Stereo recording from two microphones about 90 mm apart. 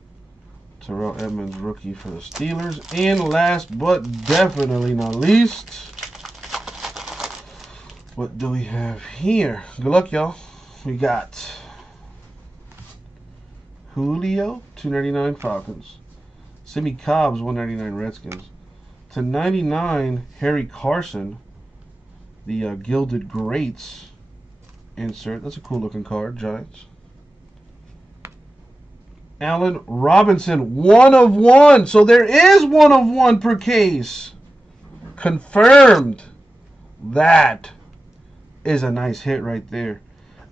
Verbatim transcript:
Terrell Edmonds, rookie for the Steelers. And last but definitely not least, what do we have here? Good luck, y'all. We got Julio, two ninety-nine Falcons. Simi Cobbs, one ninety-nine Redskins. To ninety-nine, Harry Carson, the uh, Gilded Greats insert. That's a cool looking card, Giants. Allen Robinson, one of one. So there is one of one per case. Confirmed. That is a nice hit right there.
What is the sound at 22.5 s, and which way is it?
A man's voice, 10° left (ahead or behind).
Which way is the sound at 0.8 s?
Centre (ahead or behind).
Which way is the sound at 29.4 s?
5° left (ahead or behind).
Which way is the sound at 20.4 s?
5° left (ahead or behind).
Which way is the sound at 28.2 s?
25° right (ahead or behind).